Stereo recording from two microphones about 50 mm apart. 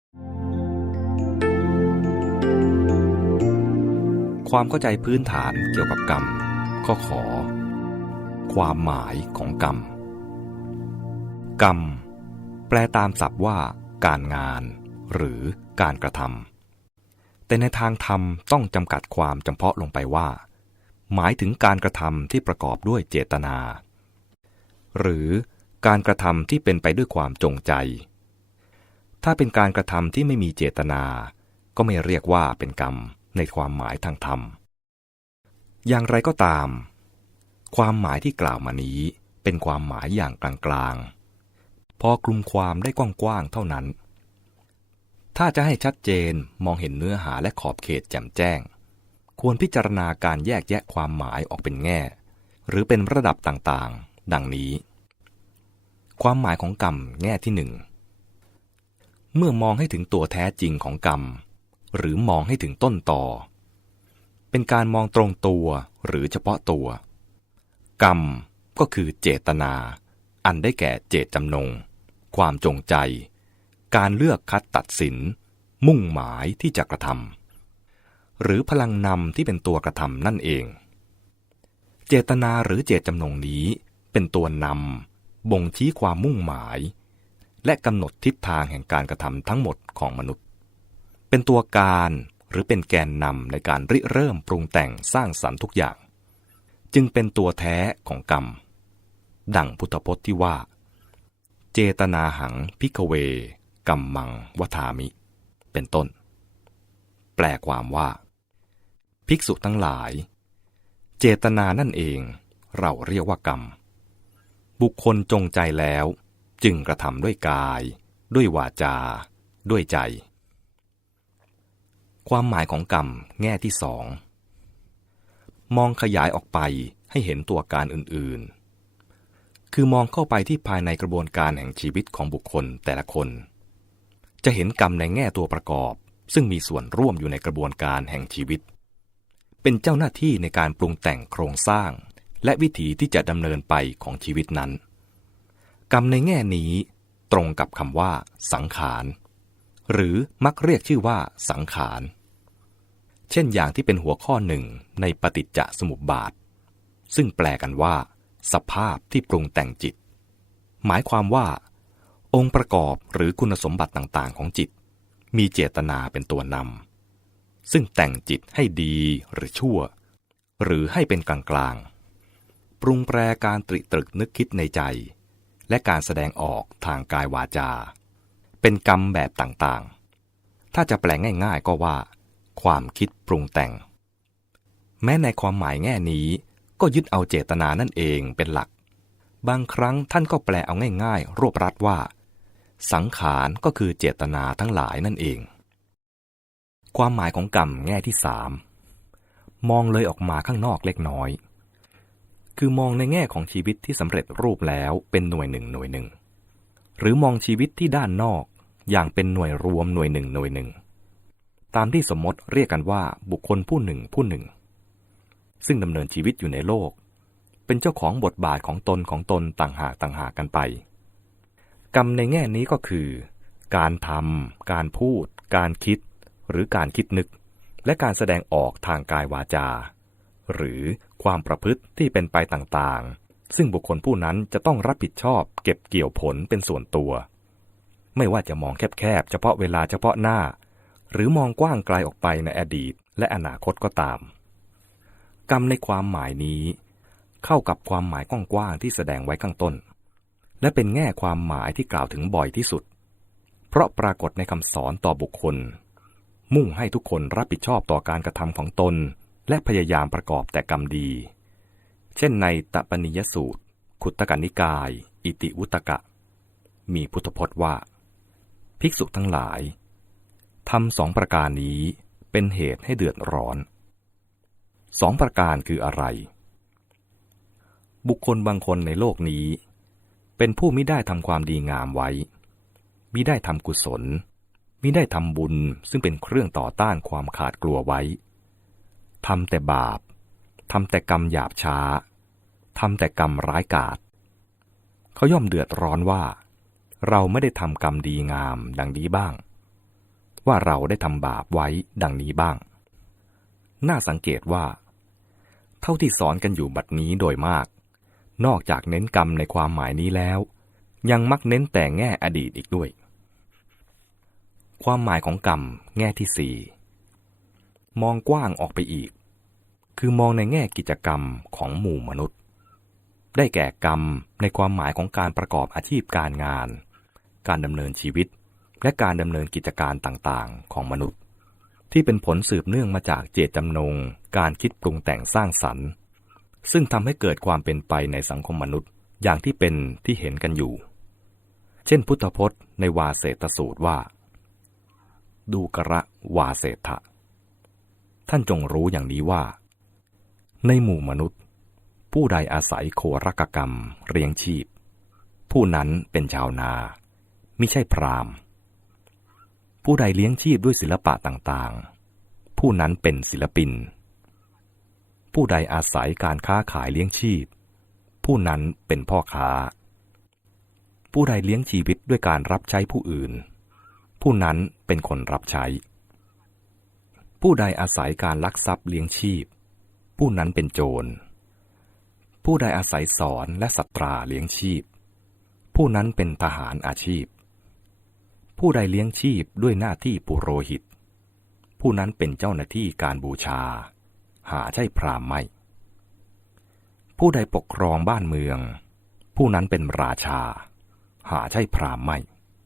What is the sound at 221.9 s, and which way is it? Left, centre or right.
A man's voice, right.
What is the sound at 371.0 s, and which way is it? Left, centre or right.
Speech, right.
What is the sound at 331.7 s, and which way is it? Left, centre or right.
Speech, right.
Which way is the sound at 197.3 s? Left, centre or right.
Right.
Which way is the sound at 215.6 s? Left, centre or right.
Right.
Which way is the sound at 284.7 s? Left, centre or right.
Right.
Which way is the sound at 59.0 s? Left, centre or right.
Centre.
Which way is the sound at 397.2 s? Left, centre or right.
Right.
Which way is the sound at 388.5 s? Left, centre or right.
Right.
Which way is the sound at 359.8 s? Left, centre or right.
Right.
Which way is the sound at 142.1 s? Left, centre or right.
Centre.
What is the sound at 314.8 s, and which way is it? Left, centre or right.
Speech, right.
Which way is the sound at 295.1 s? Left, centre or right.
Right.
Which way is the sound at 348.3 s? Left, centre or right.
Right.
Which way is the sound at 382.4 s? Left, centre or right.
Right.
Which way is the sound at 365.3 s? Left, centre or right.
Right.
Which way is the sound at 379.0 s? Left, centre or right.
Right.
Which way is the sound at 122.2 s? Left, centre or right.
Centre.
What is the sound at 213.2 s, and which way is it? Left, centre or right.
Speech, right.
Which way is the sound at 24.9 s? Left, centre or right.
Centre.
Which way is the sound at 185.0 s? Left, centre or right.
Centre.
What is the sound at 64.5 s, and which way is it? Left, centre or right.
Speech, centre.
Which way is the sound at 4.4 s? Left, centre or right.
Centre.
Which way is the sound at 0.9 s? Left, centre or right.
Centre.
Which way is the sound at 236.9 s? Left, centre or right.
Right.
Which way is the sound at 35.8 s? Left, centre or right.
Centre.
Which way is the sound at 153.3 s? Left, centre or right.
Centre.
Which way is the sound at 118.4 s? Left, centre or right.
Centre.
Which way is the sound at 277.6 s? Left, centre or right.
Right.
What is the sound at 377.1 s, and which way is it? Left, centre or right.
Speech, right.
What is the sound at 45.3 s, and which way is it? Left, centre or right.
Speech, centre.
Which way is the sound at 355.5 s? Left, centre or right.
Right.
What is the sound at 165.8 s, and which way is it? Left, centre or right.
Speech, centre.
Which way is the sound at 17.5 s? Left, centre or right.
Centre.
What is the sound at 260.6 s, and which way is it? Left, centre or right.
Speech, right.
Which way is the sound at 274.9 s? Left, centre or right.
Right.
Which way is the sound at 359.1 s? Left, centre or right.
Right.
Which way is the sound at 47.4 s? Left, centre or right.
Centre.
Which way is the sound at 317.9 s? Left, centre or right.
Right.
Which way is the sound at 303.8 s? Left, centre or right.
Right.